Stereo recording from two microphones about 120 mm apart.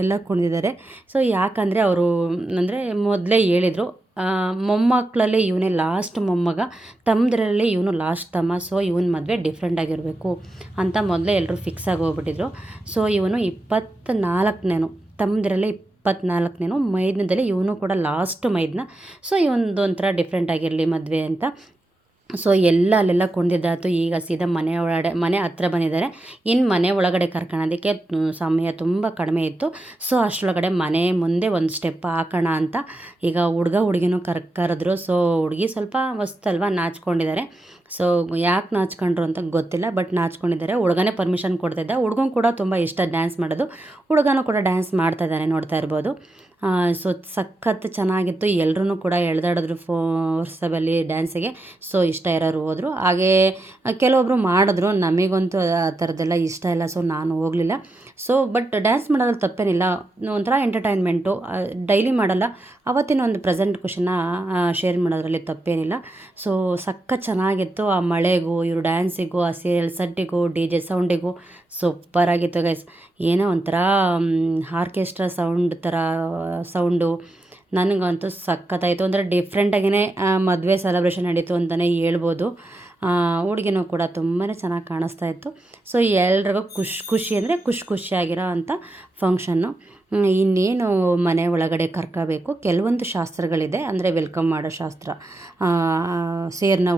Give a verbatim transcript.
ಎಲ್ಲ ಕುಣಿದಿದ್ದಾರೆ. ಸೊ ಯಾಕಂದರೆ ಅವರು ಅಂದರೆ ಮೊದಲೇ ಹೇಳಿದರು, ಮೊಮ್ಮಕ್ಕಳಲ್ಲೇ ಇವನೇ ಲಾಸ್ಟ್ ಮೊಮ್ಮಗ, ತಮ್ಮದ್ರಲ್ಲಿ ಇವನು ಲಾಸ್ಟ್ ತಮ್ಮ. ಸೊ ಇವನ ಮದುವೆ ಡಿಫ್ರೆಂಟ್ ಆಗಿರಬೇಕು ಅಂತ ಮೊದಲೇ ಎಲ್ಲರೂ ಫಿಕ್ಸ್ ಆಗಿ ಹೋಗ್ಬಿಟ್ಟಿದ್ರು. ಸೊ ಇವನು ಇಪ್ಪತ್ತ್ನಾಲ್ಕನೇನು, ತಮ್ಮದ್ರಲ್ಲೇ ಇಪ್ಪತ್ತ್ನಾಲ್ಕನೇನು, ಮೈದನದಲ್ಲಿ ಇವನು ಕೂಡ ಲಾಸ್ಟ್ ಮೈದನ. ಸೊ ಇವೊಂದು ಒಂಥರ ಡಿಫ್ರೆಂಟ್ ಆಗಿರಲಿ ಮದುವೆ ಅಂತ. ಸೊ ಎಲ್ಲ ಅಲ್ಲೆಲ್ಲ ಕುಣಿದಿದ್ದಾಯ್ತು. ಈಗ ಸೀದಾ ಮನೆ ಒಳಗಡೆ ಮನೆ ಹತ್ರ ಬಂದಿದ್ದಾರೆ. ಇನ್ನು ಮನೆ ಒಳಗಡೆ ಕರ್ಕೊಳ್ಳೋದಕ್ಕೆ ಸಮಯ ತುಂಬ ಕಡಿಮೆ ಇತ್ತು. ಸೊ ಅಷ್ಟರೊಳಗಡೆ ಮನೆ ಮುಂದೆ ಒಂದು ಸ್ಟೆಪ್ ಹಾಕೋಣ ಅಂತ ಈಗ ಹುಡುಗ ಹುಡುಗಿನೂ ಕರ್ ಕರೆದ್ರು. ಸೊ ಹುಡುಗಿ ಸ್ವಲ್ಪ ಹೊಸ್ತಲ್ವ ನಾಚ್ಕೊಂಡಿದ್ದಾರೆ. ಸೊ ಯಾಕೆ ನಾಚ್ಕೊಂಡ್ರು ಅಂತ ಗೊತ್ತಿಲ್ಲ, ಬಟ್ ನಾಚ್ಕೊಂಡಿದ್ದಾರೆ. ಹುಡುಗನೇ ಪರ್ಮಿಷನ್ ಕೊಡ್ತಾಯಿದ್ದ. ಹುಡುಗನ ಕೂಡ ತುಂಬ ಇಷ್ಟ ಡ್ಯಾನ್ಸ್ ಮಾಡೋದು. ಹುಡುಗನೂ ಕೂಡ ಡ್ಯಾನ್ಸ್ ಮಾಡ್ತಾ ಇದ್ದಾನೆ, ನೋಡ್ತಾ ಇರ್ಬೋದು. ಸೊ ಸಖತ್ ಚೆನ್ನಾಗಿತ್ತು. ಎಲ್ಲರೂ ಕೂಡ ಎಳ್ದಾಡಿದ್ರು ಫೋರ್ಸಬಲ್ಲಿ ಡ್ಯಾನ್ಸಿಗೆ. ಸೊ ಇಷ್ಟ ಇರೋರು ಹೋದರು. ಹಾಗೇ ಕೆಲವೊಬ್ಬರು ಮಾಡಿದ್ರು, ನಮಗಂತೂ ಆ ಥರದ್ದೆಲ್ಲ ಇಷ್ಟ ಇಲ್ಲ. ಸೊ ನಾನು ಹೋಗಲಿಲ್ಲ. ಸೊ ಬಟ್ ಡ್ಯಾನ್ಸ್ ಮಾಡೋದು ತಪ್ಪೇನಿಲ್ಲ, ಒಂಥರ ಎಂಟರ್ಟೈನ್ಮೆಂಟು. ಡೈಲಿ ಮಾಡಲ್ಲ, ಅವತ್ತಿನ ಒಂದು ಪ್ರೆಸೆಂಟ್ ಖುಷಿನ ಶೇರ್ ಮಾಡೋದ್ರಲ್ಲಿ ತಪ್ಪೇನಿಲ್ಲ. ಸೊ ಸಖತ್ ಚೆನ್ನಾಗಿತ್ತು. ಆ ಮಳೆಗೂ ಇವರು ಡ್ಯಾನ್ಸಿಗೂ ಆ ಸೀರಿಯಲ್ ಸೆಟ್ಟಿಗೂ ಡಿ ಜೆ ಸೌಂಡಿಗೂ ಸೂಪರಾಗಿತ್ತು ಗೈಸ್. ಏನೋ ಒಂಥರ ಆರ್ಕೆಸ್ಟ್ರಾ ಸೌಂಡ್ ಥರ ಸೌಂಡು ನನಗಂತೂ ಸಖತ್ತಾಯಿತು. ಅಂದರೆ ಡಿಫ್ರೆಂಟಾಗಿಯೇ ಮದುವೆ ಸೆಲೆಬ್ರೇಷನ್ ನಡೀತು ಅಂತಲೇ ಹೇಳ್ಬೋದು. ಹುಡುಗಿನೂ ಕೂಡ ತುಂಬಾ ಚೆನ್ನಾಗಿ ಕಾಣಿಸ್ತಾ ಇತ್ತು. ಸೊ ಎಲ್ರಿಗೂ ಖುಷಿ ಖುಷಿ ಅಂದರೆ ಖುಷಿ ಖುಷಿಯಾಗಿರೋ ಅಂಥ ಫಂಕ್ಷನ್ನು. ಇನ್ನೇನು ಮನೆ ಒಳಗಡೆ ಕರ್ಕೋಬೇಕು. ಕೆಲವೊಂದು ಶಾಸ್ತ್ರಗಳಿದೆ, ಅಂದರೆ ವೆಲ್ಕಮ್ ಮಾಡೋ ಶಾಸ್ತ್ರ, ಸೇರ್ನ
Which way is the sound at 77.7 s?
15° right (ahead or behind).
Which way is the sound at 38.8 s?
15° right (ahead or behind).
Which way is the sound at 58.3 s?
20° right (ahead or behind).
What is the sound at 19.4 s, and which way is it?
Speech, 5° right (ahead or behind).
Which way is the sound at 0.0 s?
25° right (ahead or behind).